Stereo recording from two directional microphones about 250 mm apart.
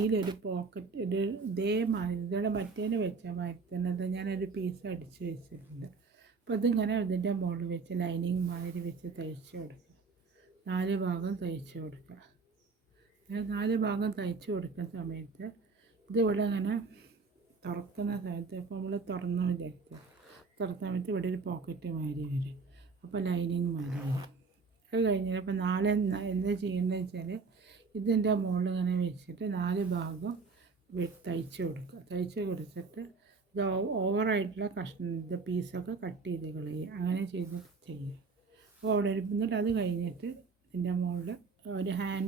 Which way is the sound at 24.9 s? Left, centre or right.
Right.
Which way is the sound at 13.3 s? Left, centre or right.
Right.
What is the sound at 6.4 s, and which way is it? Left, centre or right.
Speech, right.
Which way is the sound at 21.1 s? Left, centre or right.
Right.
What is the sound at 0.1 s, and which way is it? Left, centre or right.
Speech, right.